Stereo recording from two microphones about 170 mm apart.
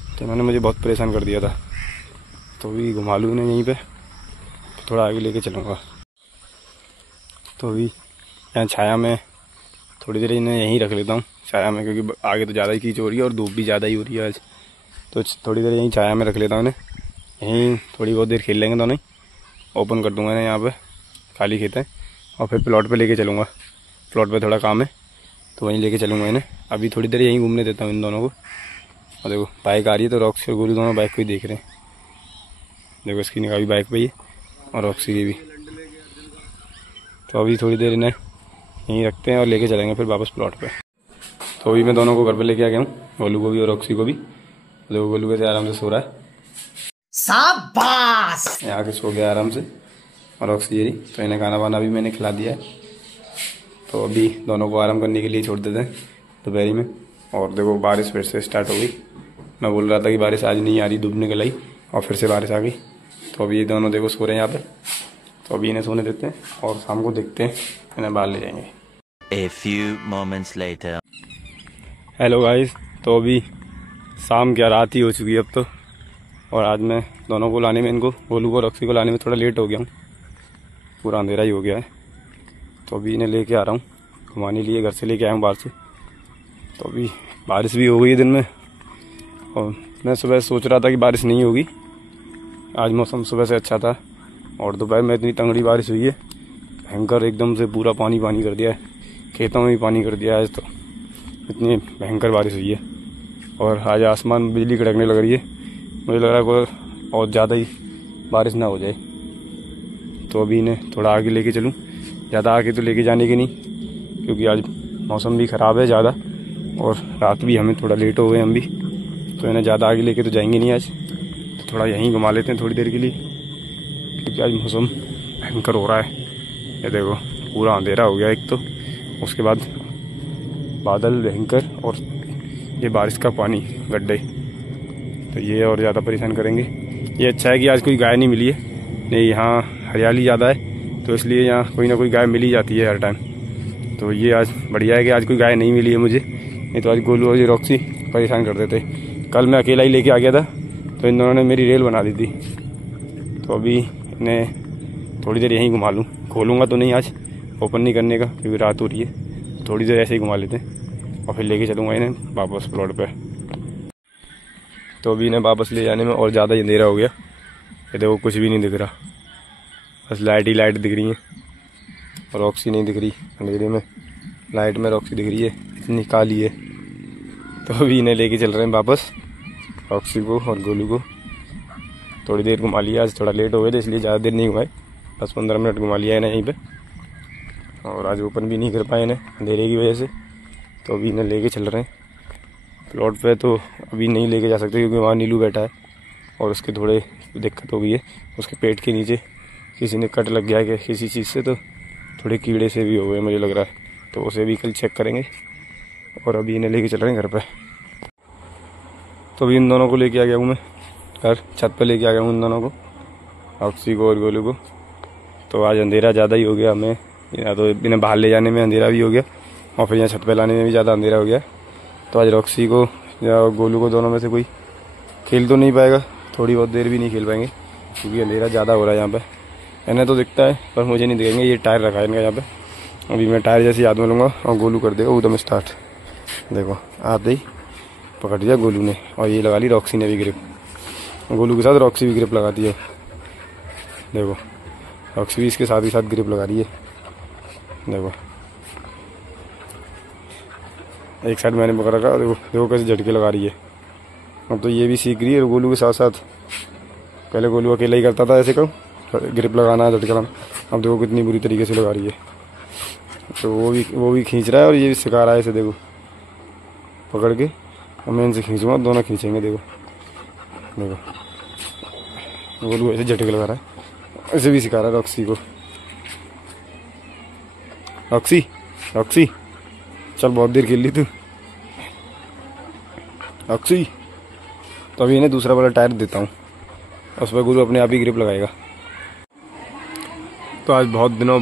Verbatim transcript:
तो इन्होंने मुझे बहुत परेशान कर दिया था, तो अभी घुमा लूँ इन्हें यहीं पे, थोड़ा आगे लेके चलूँगा। तो अभी यहाँ छाया में थोड़ी देर इन्हें यहीं रख लेता हूँ छाया में, क्योंकि आगे तो ज़्यादा ही कीच हो रही है और धूप भी ज़्यादा ही हो रही है आज। तो थोड़ी देर यहीं छाया में रख लेता हूँ इन्हें, यहीं थोड़ी बहुत देर खेल लेंगे दोनों ही। ओपन कर दूँगा इन्हें, यहाँ पे खाली खेत है, और फिर प्लॉट पे लेके चलूँगा। प्लॉट पे थोड़ा काम है तो वहीं लेके चलूँगा इन्हें। अभी थोड़ी देर यहीं घूमने देता हूँ इन दोनों को। और देखो बाइक आ रही है, तो रॉक्सी और गोलू दोनों बाइक को ही देख रहे हैं। देखो इसकी निगाह भी बाइक पे ही है और रॉक्सी की भी। तो अभी थोड़ी देर इन्हें यहीं रखते हैं और लेके चलेंगे फिर वापस प्लॉट पे। तो अभी मैं दोनों को घर पे लेके आ गया हूँ, गोलू को भी और रॉक्सी को भी। देखो गोलू कैसे आराम से सो रहा है, शाबाश, यहाँ के सो गया आराम से। और रॉक्सी ये, तो इन्हें खाना वाना भी मैंने खिला दिया है। तो अभी दोनों को आराम करने के लिए छोड़ देते हैं दोपहरी में। और देखो बारिश फिर से स्टार्ट हो गई। मैं बोल रहा था कि बारिश आज नहीं आ रही, धूप निकल आई और फिर से बारिश आ गई। तो अभी ये दोनों देखो सो रहे हैं यहाँ पे। तो अभी इन्हें सोने देते हैं और शाम को देखते हैं, इन्हें बाहर ले जाएंगे। A few moments later. Hello guys, तो अभी शाम क्या रात ही हो चुकी है अब तो। और आज मैं दोनों को लाने में, इनको गोलू को रॉक्सी को लाने में थोड़ा लेट हो गया हूँ, पूरा अंधेरा ही हो गया है। तो अभी इन्हें लेके आ रहा हूँ घुमाने लिए, घर से लेके आया हूँ बाहर से। तो अभी बारिश भी हो गई है दिन में, और मैं सुबह सोच रहा था कि बारिश नहीं होगी। आज मौसम सुबह से अच्छा था, और दोपहर में इतनी तंगड़ी बारिश हुई है, भयंकर, एकदम से पूरा पानी पानी कर दिया है, खेतों में भी पानी कर दिया है। आज तो इतनी भयंकर बारिश हुई है, और आज आसमान में बिजली कड़कने लग रही है। मुझे लग रहा है कोई और ज़्यादा ही बारिश ना हो जाए। तो अभी इन्हें थोड़ा आगे लेके चलूँ, ज़्यादा आगे तो लेके जाने की नहीं, क्योंकि आज मौसम भी ख़राब है ज़्यादा, और रात भी हमें थोड़ा लेट हो गए हम भी। तो इन्हें ज़्यादा आगे लेके तो जाएंगे नहीं आज, तो थोड़ा यहीं घुमा लेते हैं थोड़ी देर के लिए, क्योंकि आज मौसम भयंकर हो रहा है। ये देखो पूरा अंधेरा हो गया एक तो, उसके बाद बादल भयंकर, और ये बारिश का पानी गड्ढे, तो ये और ज़्यादा परेशान करेंगे। ये अच्छा है कि आज कोई गाय नहीं मिली है, नहीं यहाँ हरियाली ज़्यादा है, तो इसलिए यहाँ कोई ना कोई गाय मिल ही जाती है हर टाइम। तो ये आज बढ़िया है कि आज कोई गाय नहीं मिली है मुझे, नहीं तो आज गोलू और ये रॉक्सी परेशान कर देते। कल मैं अकेला ही लेके आ गया था, तो इन दोनों ने मेरी रेल बना दी थी। तो अभी इन्हें थोड़ी देर यहीं घुमा लूँ, खोलूँगा तो नहीं आज, ओपन नहीं करने का क्योंकि रात हो रही है। थोड़ी देर ऐसे ही घुमा लेते हैं और फिर लेके चलूँगा इन्हें वापस प्लॉट पे। तो अभी इन्हें वापस ले जाने में और ज़्यादा ही अंधेरा हो गया। ये देखो कुछ भी नहीं दिख रहा, बस लाइट ही लाइट दिख रही है, और रॉक्सी नहीं दिख रही अंधेरे में। लाइट में रॉक्सी दिख रही है, इतनी काली है। तो अभी इन्हें लेके चल रहे हैं वापस, रॉक्सी को और गोलू को। थोड़ी देर घुमा लिया, आज थोड़ा लेट हो गए थे इसलिए ज़्यादा देर नहीं घुमाए, दस पंद्रह मिनट घुमा लिया इन्हें यहीं पे। और आज ओपन भी नहीं कर पाए इन्हें अंधेरे की वजह से। तो अभी इन्हें लेके चल रहे हैं प्लॉट पे। तो अभी नहीं लेके जा सकते क्योंकि वहाँ नीलू बैठा है, और उसके थोड़े दिक्कत हो गई है, उसके पेट के नीचे किसी ने कट लग गया है किसी चीज़ से, तो थोड़े कीड़े से भी हो गए मुझे लग रहा है। तो उसे भी कल चेक करेंगे, और अभी इन्हें लेके चल रहे हैं घर पे। तो अभी इन दोनों को लेके आ गया हूँ मैं घर, छत पे लेके आ गया हूँ इन दोनों को, रॉक्सी को और गोलू को। तो आज अंधेरा ज़्यादा ही हो गया हमें, या तो इन्हें बाहर ले जाने में अंधेरा भी हो गया, और फिर यहाँ छत पे लाने में भी ज़्यादा अंधेरा हो गया। तो आज रॉक्सी को या गोलू को दोनों में से कोई खेल तो नहीं पाएगा, थोड़ी बहुत देर भी नहीं खेल पाएंगे क्योंकि अंधेरा ज़्यादा हो रहा है यहाँ पे। इन्हें तो दिखता है पर मुझे नहीं दिखेंगे, ये टायर रखा है इनका यहाँ पे। अभी मैं टायर जैसे याद में लूँगा और गोलू कर देगा एकदम स्टार्ट। देखो आते ही पकड़ दिया गोलू ने, और ये लगा ली रॉक्सी ने भी ग्रिप। गोलू के साथ रॉक्सी भी ग्रिप लगाती है। देखो रॉक्सी भी इसके साथ ही साथ ग्रिप लगा रही है। देखो एक साइड मैंने पकड़ रखा, देखो देखो कैसे झटके लगा रही है। अब तो ये भी सीख रही है गोलू के साथ साथ। पहले गोलू अकेला ही करता था ऐसे काम, ग्रिप लगाना झटके लगाना, अब देखो कितनी बुरी तरीके से लगा रही है। तो वो भी वो भी खींच रहा है और ये भी सिखा रहा है इसे। देखो पकड़ के, और मैं इनसे खींचूँगा, दोनों खींचेंगे। देखो देखो गोलू ऐसे झटके लगा रहा है, ऐसे भी सिखा रहा है रॉक्सी को। रॉक्सी रॉक्सी चल, बहुत देर खेल ली तू रॉक्सी। तो अभी इन्हें दूसरा वाला टायर देता हूँ, उस पर गोलू अपने आप ही ग्रिप लगाएगा। तो आज बहुत दिनों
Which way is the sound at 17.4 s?
20° left (ahead or behind).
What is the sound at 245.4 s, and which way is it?
Speech, centre (ahead or behind).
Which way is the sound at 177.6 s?
10° left (ahead or behind).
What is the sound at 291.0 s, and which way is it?
Speech, centre (ahead or behind).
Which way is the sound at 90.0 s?
10° right (ahead or behind).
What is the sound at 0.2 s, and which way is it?
Speech, 5° left (ahead or behind).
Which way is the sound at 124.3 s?
25° left (ahead or behind).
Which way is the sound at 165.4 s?
Centre (ahead or behind).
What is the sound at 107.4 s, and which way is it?
Speech, 25° left (ahead or behind).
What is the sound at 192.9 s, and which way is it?
Speech, 5° left (ahead or behind).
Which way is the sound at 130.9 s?
20° left (ahead or behind).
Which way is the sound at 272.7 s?
Centre (ahead or behind).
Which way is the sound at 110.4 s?
10° right (ahead or behind).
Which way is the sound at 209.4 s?
5° left (ahead or behind).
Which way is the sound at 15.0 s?
25° left (ahead or behind).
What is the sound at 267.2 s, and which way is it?
Speech, 5° right (ahead or behind).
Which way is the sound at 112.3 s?
5° right (ahead or behind).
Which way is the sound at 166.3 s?
15° left (ahead or behind).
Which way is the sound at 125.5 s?
5° left (ahead or behind).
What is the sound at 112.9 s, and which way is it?
A man's voice, 15° left (ahead or behind).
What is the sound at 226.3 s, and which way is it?
Speech, 10° right (ahead or behind).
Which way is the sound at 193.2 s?
15° left (ahead or behind).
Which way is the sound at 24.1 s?
Centre (ahead or behind).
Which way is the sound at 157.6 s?
10° left (ahead or behind).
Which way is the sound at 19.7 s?
Centre (ahead or behind).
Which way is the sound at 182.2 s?
20° left (ahead or behind).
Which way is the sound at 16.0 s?
5° left (ahead or behind).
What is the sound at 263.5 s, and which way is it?
Speech, 20° right (ahead or behind).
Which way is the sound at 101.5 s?
5° left (ahead or behind).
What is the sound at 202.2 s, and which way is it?
Speech, 5° left (ahead or behind).